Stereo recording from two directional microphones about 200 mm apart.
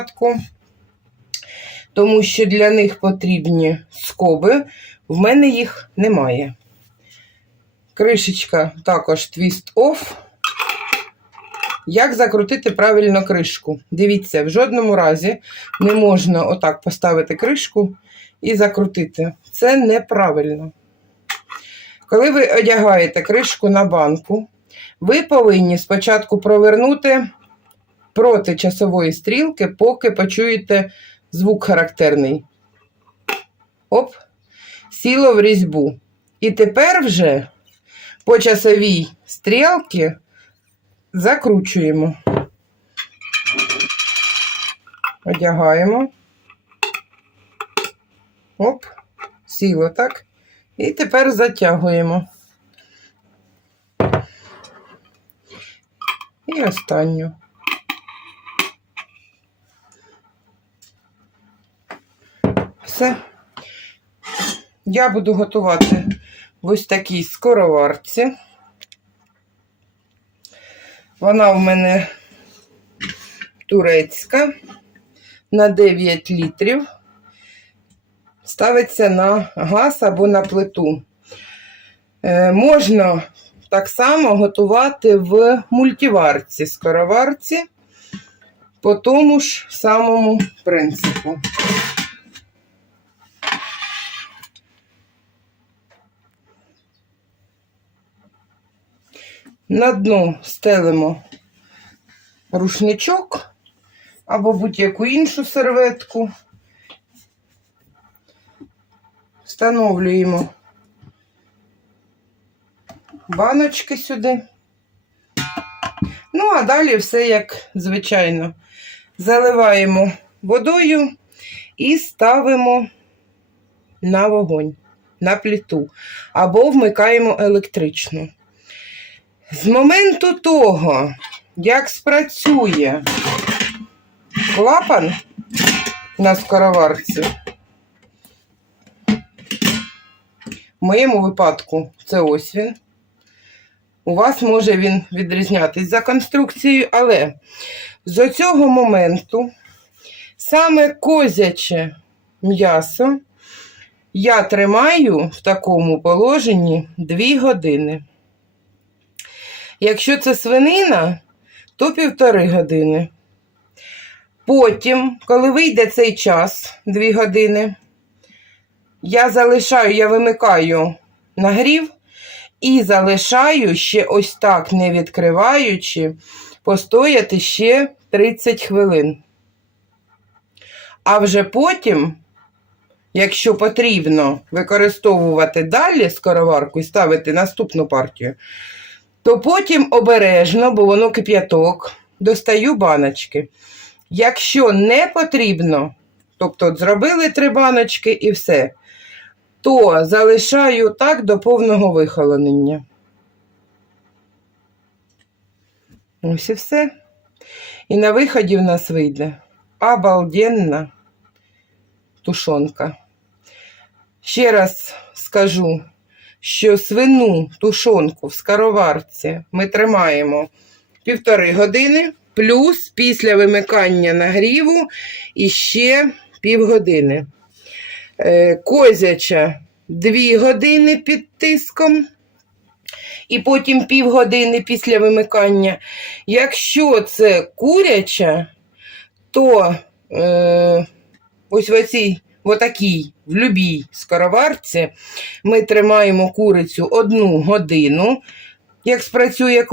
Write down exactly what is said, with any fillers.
тому що для них потрібні скоби. В мене їх немає. Кришечка також Twist Off. Як закрутити правильно кришку? Дивіться, в жодному разі не можна отак поставити кришку і закрутити. Це неправильно. Коли ви одягаєте кришку на банку, ви повинні спочатку провернути проти часової стрілки, поки почуєте звук характерний. Оп, сіло в різьбу. І тепер вже по часовій стрілці закручуємо. Одягаємо. Оп, сіло, так? І тепер затягуємо. І останню. Все. Я буду готувати в ось такій скороварці. Вона в мене турецька на дев'ять літрів. Ставиться на газ або на плиту. Е, можна так само готувати в мультиварці, скороварці, по тому ж самому принципу. На дно стелимо рушничок або будь-яку іншу серветку. Встановлюємо баночки сюди. Ну, а далі все як звичайно. Заливаємо водою і ставимо на вогонь, на плиту. Або вмикаємо електричну. З моменту того, як спрацює клапан на скороварці, в моєму випадку це ось він. У вас може він відрізнятись за конструкцією, але з цього моменту саме козяче м'ясо я тримаю в такому положенні дві години. Якщо це свинина, то півтори години. Потім, коли вийде цей час, дві години, я залишаю, я вимикаю нагрів і залишаю ще ось так, не відкриваючи, постояти ще тридцять хвилин. А вже потім, якщо потрібно використовувати далі скороварку і ставити наступну партію, то потім обережно, бо воно кип'яток, достаю баночки. Якщо не потрібно, тобто от зробили три баночки і все, то залишаю так до повного вихолонення. Ось і все. І на виході в нас вийде обалденна тушонка. Ще раз скажу, що свину тушонку в скороварці ми тримаємо півтори години, плюс після вимикання нагріву іще півгодини. Козяча дві години під тиском і потім півгодини після вимикання. Якщо це куряча, то е, ось в оцій, в отакій, в любій скороварці ми тримаємо курицю одну годину, як спрацює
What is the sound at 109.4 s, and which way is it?
Speech, 25° right (ahead or behind).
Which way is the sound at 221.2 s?
60° right (ahead or behind).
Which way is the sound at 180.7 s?
35° right (ahead or behind).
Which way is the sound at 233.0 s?
45° right (ahead or behind).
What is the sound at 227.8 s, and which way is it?
Speech, 60° right (ahead or behind).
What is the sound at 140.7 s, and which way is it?
Speech, 30° right (ahead or behind).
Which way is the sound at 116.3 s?
20° right (ahead or behind).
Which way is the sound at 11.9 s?
30° right (ahead or behind).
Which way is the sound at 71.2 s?
40° right (ahead or behind).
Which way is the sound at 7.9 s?
30° right (ahead or behind).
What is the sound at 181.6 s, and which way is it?
Speech, 35° right (ahead or behind).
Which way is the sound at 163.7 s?
30° right (ahead or behind).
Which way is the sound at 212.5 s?
35° right (ahead or behind).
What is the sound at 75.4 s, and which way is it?
Speech, 45° right (ahead or behind).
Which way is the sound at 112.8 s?
5° right (ahead or behind).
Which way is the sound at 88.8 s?
30° right (ahead or behind).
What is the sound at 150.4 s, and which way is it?
Speech, 40° right (ahead or behind).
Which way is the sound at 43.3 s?
15° right (ahead or behind).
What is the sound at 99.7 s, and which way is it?
Speech, 35° right (ahead or behind).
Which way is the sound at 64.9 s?
40° right (ahead or behind).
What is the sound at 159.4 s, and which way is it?
Speech, 35° right (ahead or behind).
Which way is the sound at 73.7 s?
50° right (ahead or behind).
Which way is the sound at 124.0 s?
40° right (ahead or behind).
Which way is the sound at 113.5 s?
20° right (ahead or behind).